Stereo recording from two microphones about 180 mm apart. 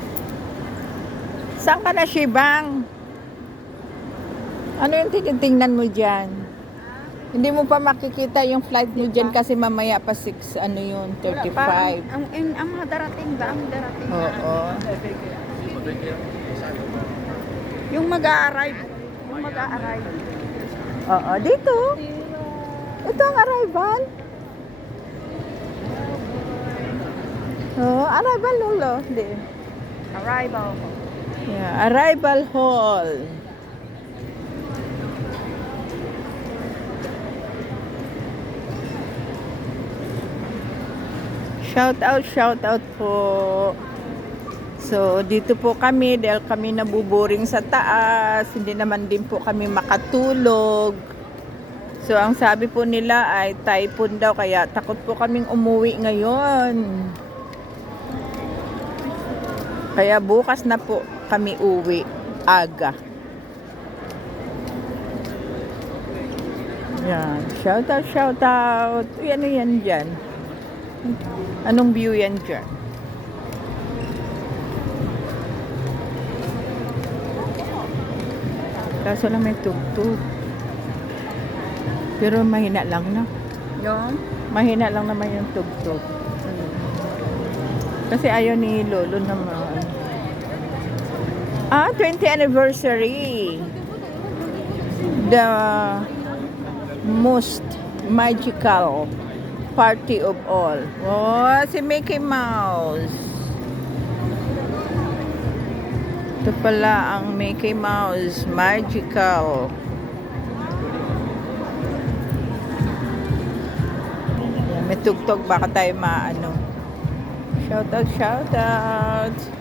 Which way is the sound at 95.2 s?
15° right (ahead or behind).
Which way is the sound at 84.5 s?
5° right (ahead or behind).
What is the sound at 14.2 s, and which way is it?
A woman's voice, 20° right (ahead or behind).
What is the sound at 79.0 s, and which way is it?
Speech, 10° right (ahead or behind).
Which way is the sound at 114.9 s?
Centre (ahead or behind).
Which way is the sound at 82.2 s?
15° right (ahead or behind).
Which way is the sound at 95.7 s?
15° right (ahead or behind).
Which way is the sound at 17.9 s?
Centre (ahead or behind).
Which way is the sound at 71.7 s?
15° right (ahead or behind).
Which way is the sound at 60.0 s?
15° right (ahead or behind).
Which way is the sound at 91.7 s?
5° right (ahead or behind).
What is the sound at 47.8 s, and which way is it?
Speech, 15° right (ahead or behind).